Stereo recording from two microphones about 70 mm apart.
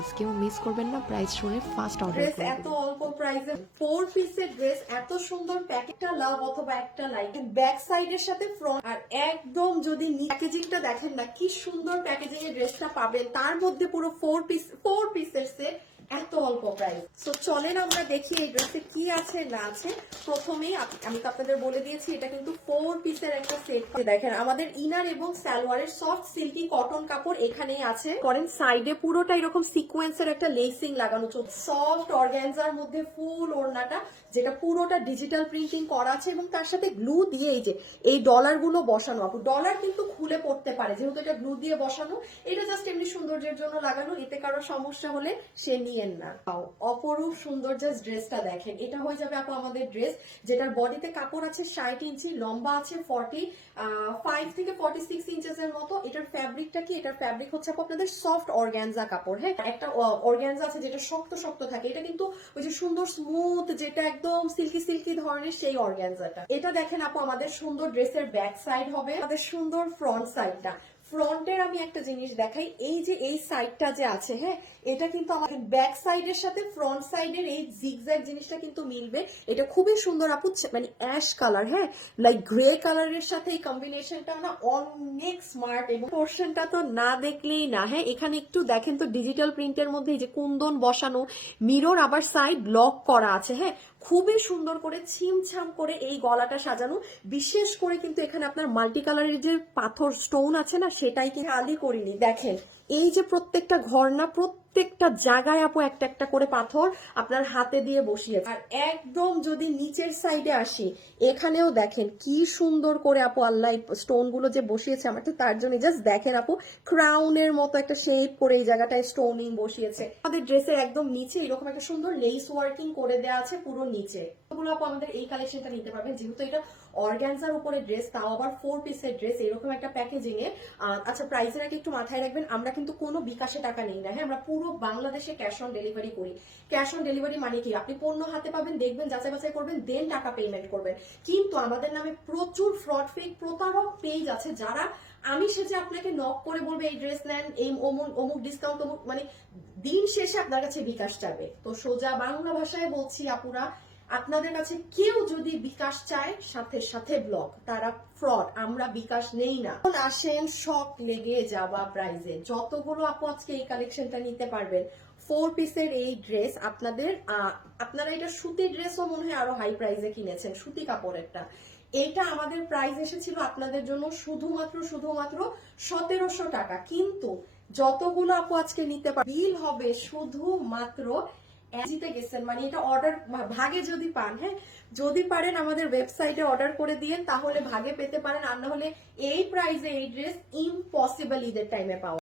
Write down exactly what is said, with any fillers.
কেউ মিস করবেন না, প্রাইস শুনে ফার্স্ট অর্ডার করবেন। এত অল্প প্রাইসে ফোর পিসের ড্রেস, এত সুন্দর প্যাকেটটা লাভ অথবা একটা লাইক ব্যাক সাইডের সাথে ফ্রন্ট, আর একদম যদি প্যাকেজিংটা দেখেন না কি সুন্দর প্যাকেজিং এর ড্রেসটা পাবেন, তার মধ্যে পুরো ফোর পিস ফোর পিসের সেট, এত অল্প প্রাইস। তো চলেন আমরা দেখি এই ড্রেসে কি আছে না আছে। প্রথমেই আমি তো আপনাদের বলে দিয়েছি এটা কিন্তু ফোর পিসের একটা সেট। দেখেন আমাদের ইনার এবং সালোয়ারের সফট সিল্কি কটন কাপড় এখানেই আছে, করেন সাইডে পুরোটা এরকম সিকোয়েন্সের একটা লেসিং লাগানো, সফট অর্গানজার মধ্যে ফুল ওড়নাটা যেটা পুরোটা ডিজিটাল প্রিন্টিং করা আছে এবং তার সাথে গ্লু দিয়ে এই যে এই ডলার গুলো বসানো। আপু ডলার কিন্তু খুলে পড়তে পারে যেহেতু এটা গ্লু দিয়ে বসানো, এটা জাস্ট এমনি সৌন্দর্যের জন্য লাগানো, এতে কারো সমস্যা হলে সে নিয়েন না। অপরূপ সুন্দর জাস্ট ড্রেসটা দেখেন, এটা হয়ে যাবে আপু আমাদের ড্রেস যেটার বডিতে কাপড় আছে ষাট ইঞ্চি, লম্বা আছে ফর্টি ফাইভ থেকে ফর্টি সিক্স ইঞ্চেস এর মতো। এটার ফ্যাব্রিকটা কি, এটার ফ্যাব্রিক হচ্ছে আপনাদের সফট অর্গানজা কাপড়। হ্যাঁ, একটা অর্গানজা আছে যেটা শক্ত শক্ত থাকে, এটা কিন্তু ওই যে সুন্দর স্মুথ যেটা একদম সিল্কি সিল্কি ধরনের সেই অর্গানজাটা। এটা দেখেন আপু আমাদের সুন্দর ড্রেসের ব্যাক সাইড হবে, আমাদের সুন্দর ফ্রন্ট সাইডটা। ফ্রন্টের আমি একটা জিনিস দেখাই, এই যে এই সাইডটা যে আছে, হ্যাঁ এটা কিন্তু আমাদের ব্যাক সাইডের সাথে ফ্রন্ট সাইডের এই জিগজ্যাগ জিনিসটা কিন্তু মিলবে। এটা খুবই সুন্দর আপু, মানে অ্যাশ কালার, হ্যাঁ লাইক গ্রে কালারের সাথে এই কম্বিনেশনটা না অনেক স্মার্ট। এবং পোর্শনটা তো না দেখলেই না, হ্যাঁ এখানে একটু দেখেন তো ডিজিটাল প্রিন্টের মধ্যে এই যে কুন্দন বসানো, মিরর আবার সাইড লক করা আছে, হ্যাঁ খুবই সুন্দর করে ছিমছাম করে এই গলাটা সাজানো। বিশেষ করে কিন্তু এখানে আপনার মাল্টি কালারের যে পাথর স্টোন আছে না সেটাই কি খালি করিনি, দেখেন এই যে প্রত্যেকটা ঘর না প্রত্যেকটা জায়গায় আপু একটা একটা করে পাথর আপনার হাতে দিয়ে বসিয়েছে। আর একদম যদি নিচের সাইডে আসি, এখানেও দেখেন কি সুন্দর করে আপু আল্লাহ স্টোন গুলো যে বসিয়েছে, আমার তো তার জন্য জাস্ট দেখেন আপু ক্রাউনের মতো একটা শেপ করে এই জায়গাটায় স্টোনিং বসিয়েছে। আমাদের ড্রেসের একদম নিচে এরকম একটা সুন্দর লেস ওয়ার্কিং করে দেওয়া আছে পুরো নিচে। এগুলো আপু আমাদের এই কালেকশনটা নিতে পারবেন, যেহেতু এটা অর্গানজার উপরে ড্রেস, তাও আবার ফোর পিসের ড্রেস, এরকম একটা প্যাকেজিং এ। আচ্ছা প্রাইসের আগে একটু মাথায় রাখবেন, আমরা কিন্তু কোনো বিকাশে টাকা নেই না, হ্যাঁ আমরা পুরো বাংলাদেশে ক্যাশ অন ডেলিভারি করি। ক্যাশ অন ডেলিভারি মানে কি, আপনি পণ্য হাতে পাবেন, দেখবেন, যাচাই বাছাই করবেন, দেন টাকা পেমেন্ট করবেন। কিন্তু আমাদের নামে প্রচুর ফ্রড ফেক প্রতারক পেজ আছে যারা আমি সেজে আপনাকে নক করে বলবে এই ড্রেস নেন, এই অমুক অমুক ডিসকাউন্ট অমুক, মানে দিন শেষে আপনার কাছে বিকাশ চাবে। তো সোজা বাংলা ভাষায় বলছি আপুরা, আপনাদের কাছে কেউ যদি বিকাশ চায় সাথে সাথে ব্লক, তারা ফ্রড, আমরা বিকাশ নেই না। আসেন শক লেগে যাওয়া প্রাইজে, যতগুলো আপু আজকে এই কালেকশনটা নিতে পারবেন ফোর পিসের এই ড্রেস আপনাদের, আপনারা এটা সুতি ড্রেসও মনে হয় আরো হাই প্রাইজে কিনেছেন, সুতি কাপড়েরটা। এটা আমাদের প্রাইস এসেছিল আপনাদের জন্য শুধুমাত্র শুধুমাত্র সতেরোশো টাকা, কিন্তু যতগুলো আপু আজকে নিতে পারবেন বিল হবে শুধুমাত্র জিতে গেছেন, মানে এটা অর্ডার ভাগে যদি পান, হ্যাঁ যদি পারেন আমাদের ওয়েবসাইটে অর্ডার করে দিয়েন তাহলে ভাগে পেতে পারেন, আর না হলে এই প্রাইসে এই ড্রেস ইম্পসিবল ঈদের টাইমে পাওয়া।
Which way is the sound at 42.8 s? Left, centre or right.
Left.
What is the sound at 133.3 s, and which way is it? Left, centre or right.
A woman's voice, left.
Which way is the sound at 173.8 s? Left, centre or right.
Left.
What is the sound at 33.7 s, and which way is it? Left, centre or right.
A woman's voice, left.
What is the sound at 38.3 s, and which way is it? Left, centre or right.
A woman's voice, left.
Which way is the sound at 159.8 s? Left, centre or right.
Left.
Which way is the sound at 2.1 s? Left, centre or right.
Left.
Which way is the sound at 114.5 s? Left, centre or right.
Left.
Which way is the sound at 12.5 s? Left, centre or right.
Left.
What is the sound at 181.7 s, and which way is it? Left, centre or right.
A woman's voice, left.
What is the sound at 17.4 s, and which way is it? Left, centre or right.
A woman's voice, left.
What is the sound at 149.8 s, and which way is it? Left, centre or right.
A woman's voice, left.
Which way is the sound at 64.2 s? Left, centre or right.
Left.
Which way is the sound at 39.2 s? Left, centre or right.
Left.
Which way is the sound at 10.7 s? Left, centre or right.
Left.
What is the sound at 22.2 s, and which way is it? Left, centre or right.
A woman's voice, left.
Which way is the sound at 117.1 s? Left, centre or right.
Left.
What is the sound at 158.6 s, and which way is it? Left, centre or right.
A woman's voice, left.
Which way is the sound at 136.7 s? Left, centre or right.
Left.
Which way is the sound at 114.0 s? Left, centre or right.
Left.